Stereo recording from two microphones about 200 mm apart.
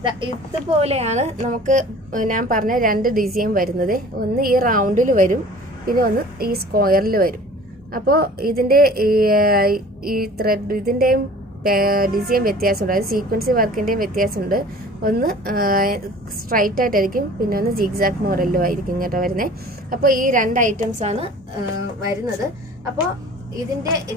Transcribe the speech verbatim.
ഇതുപോലെയാണ് നമുക്ക് ഞാൻ പറഞ്ഞ രണ്ട് ഡിസൈൻ വരുന്നത്. ഒന്ന് ഈ റൗണ്ടിൽ വരും, പിന്നെ ഒന്ന് ഈ സ്ക്വയറിൽ വരും. അപ്പോൾ ഇതിൻ്റെ ഈ ത്രെഡ് ഇതിൻ്റെയും ഡിസൈൻ വ്യത്യാസമുണ്ട്, അത് സീക്വൻസി വർക്കിൻ്റെയും വ്യത്യാസമുണ്ട്. ഒന്ന് സ്ട്രൈറ്റ് ആയിട്ടായിരിക്കും, പിന്നെ ഒന്ന് ജിഗ്സാഗ് മോഡലിലും ആയിരിക്കും കേട്ടോ വരുന്നത്. അപ്പോൾ ഈ രണ്ട് ഐറ്റംസ് ആണ് വരുന്നത്. അപ്പോൾ ഇതിൻ്റെ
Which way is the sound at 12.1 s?
45° right (ahead or behind).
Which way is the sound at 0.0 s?
25° right (ahead or behind).